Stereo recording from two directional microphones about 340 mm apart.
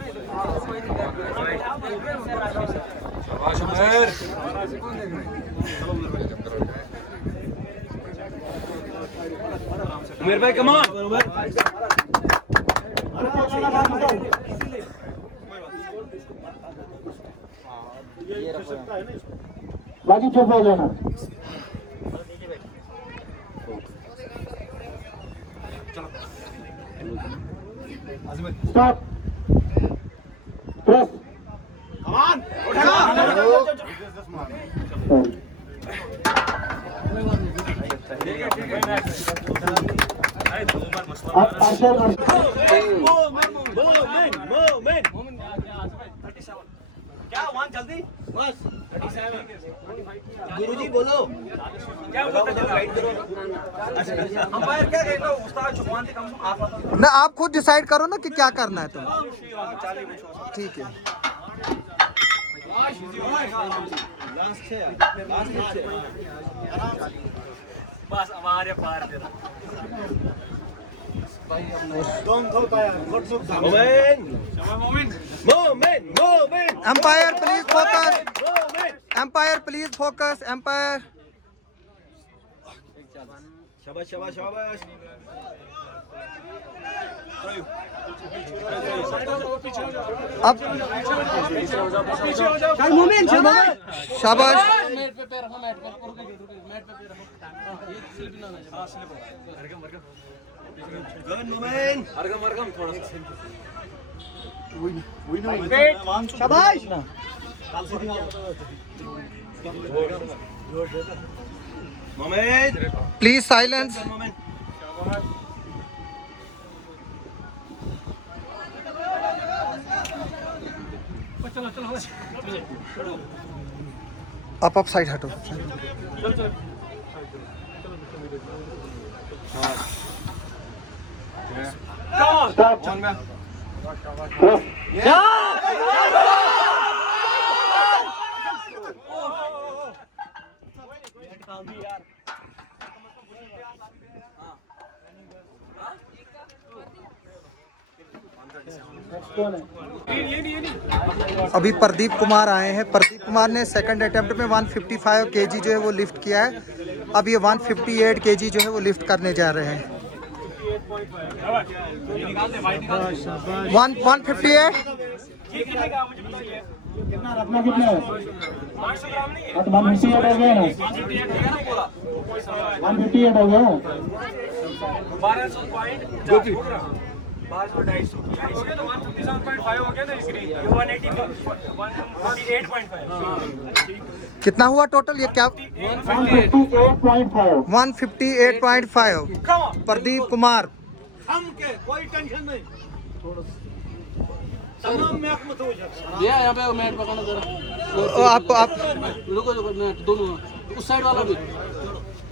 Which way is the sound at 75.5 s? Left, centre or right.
Left.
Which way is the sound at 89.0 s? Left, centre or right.
Centre.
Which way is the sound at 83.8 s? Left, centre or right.
Left.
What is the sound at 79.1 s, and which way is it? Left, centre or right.
Speech, centre.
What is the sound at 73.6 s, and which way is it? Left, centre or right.
Speech, left.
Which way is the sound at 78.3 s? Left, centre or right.
Left.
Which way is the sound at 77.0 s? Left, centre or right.
Centre.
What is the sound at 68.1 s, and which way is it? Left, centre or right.
Speech, centre.